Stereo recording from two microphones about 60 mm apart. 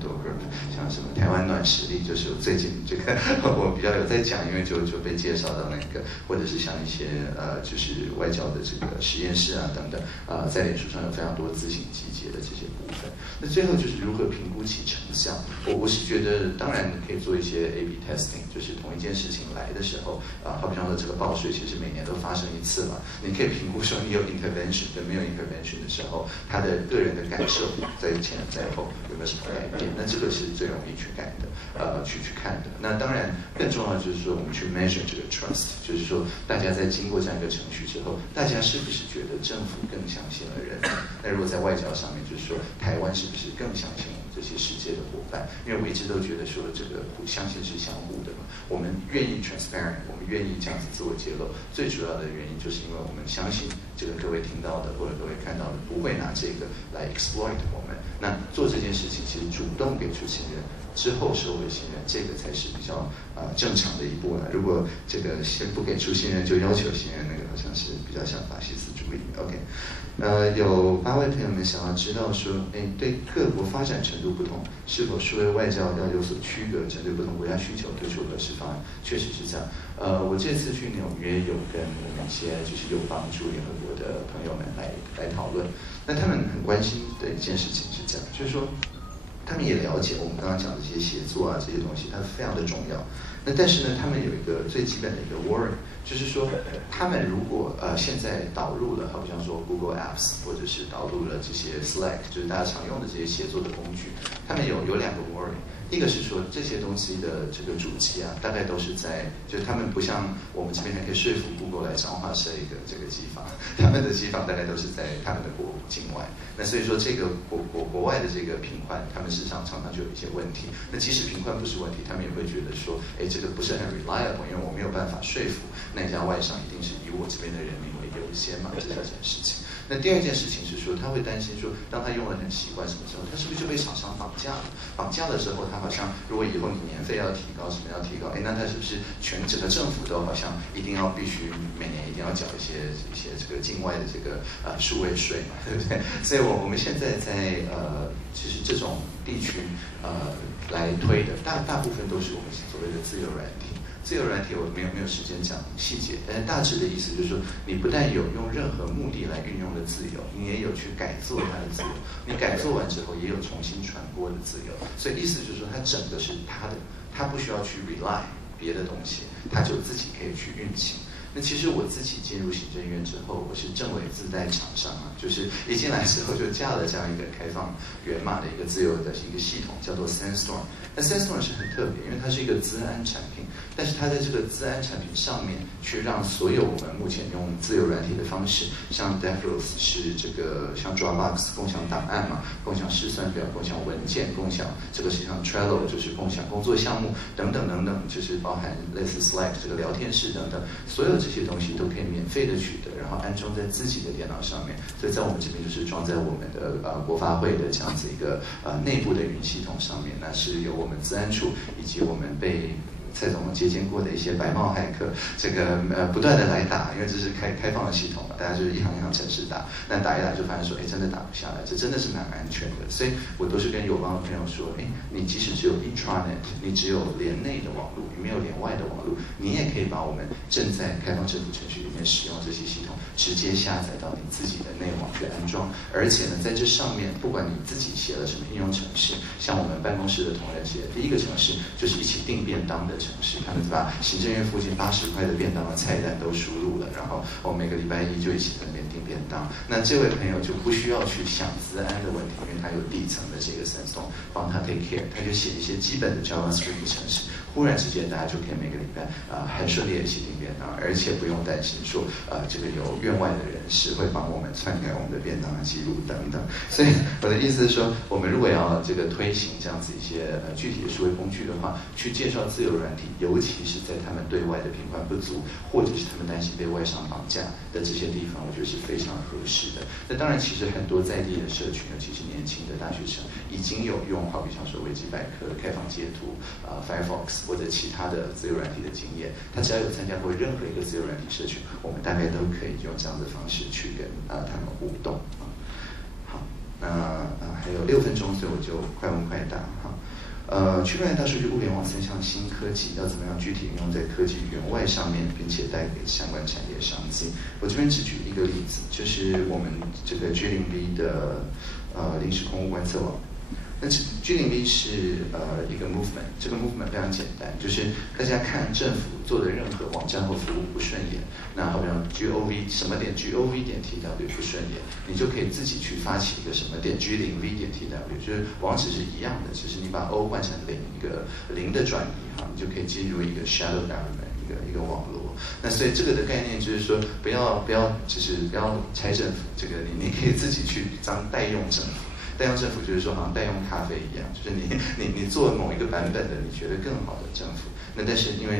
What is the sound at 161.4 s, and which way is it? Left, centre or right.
Speech, right.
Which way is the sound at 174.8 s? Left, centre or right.
Left.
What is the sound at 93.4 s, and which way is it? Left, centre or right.
A man's voice, left.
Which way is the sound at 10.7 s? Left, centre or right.
Left.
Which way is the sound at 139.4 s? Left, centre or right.
Left.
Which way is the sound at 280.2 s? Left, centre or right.
Left.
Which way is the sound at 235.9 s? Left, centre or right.
Left.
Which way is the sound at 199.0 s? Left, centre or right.
Left.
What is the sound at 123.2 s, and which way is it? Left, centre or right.
A man's voice, left.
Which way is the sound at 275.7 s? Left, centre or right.
Left.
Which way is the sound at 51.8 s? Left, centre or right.
Left.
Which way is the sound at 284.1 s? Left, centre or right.
Centre.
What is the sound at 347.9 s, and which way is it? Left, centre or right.
A man's voice, left.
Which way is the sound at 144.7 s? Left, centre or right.
Left.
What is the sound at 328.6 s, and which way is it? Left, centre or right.
A man's voice, left.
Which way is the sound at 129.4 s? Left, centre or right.
Left.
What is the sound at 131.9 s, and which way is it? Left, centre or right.
A man's voice, left.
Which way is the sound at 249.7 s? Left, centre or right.
Left.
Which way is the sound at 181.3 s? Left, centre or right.
Left.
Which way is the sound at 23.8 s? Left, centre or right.
Left.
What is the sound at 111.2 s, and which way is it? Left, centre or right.
A man's voice, left.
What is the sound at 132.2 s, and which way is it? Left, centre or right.
A man's voice, centre.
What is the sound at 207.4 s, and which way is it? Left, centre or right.
Speech, left.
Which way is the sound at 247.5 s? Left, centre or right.
Left.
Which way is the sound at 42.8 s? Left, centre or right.
Centre.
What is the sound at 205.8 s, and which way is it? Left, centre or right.
Speech, left.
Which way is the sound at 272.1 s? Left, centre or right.
Left.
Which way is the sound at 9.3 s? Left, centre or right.
Left.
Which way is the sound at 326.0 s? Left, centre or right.
Left.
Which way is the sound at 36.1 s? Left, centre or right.
Left.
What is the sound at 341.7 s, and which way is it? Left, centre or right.
A man's voice, left.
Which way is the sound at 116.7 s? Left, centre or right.
Left.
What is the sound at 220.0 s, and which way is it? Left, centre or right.
A man's voice, left.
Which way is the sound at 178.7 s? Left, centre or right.
Left.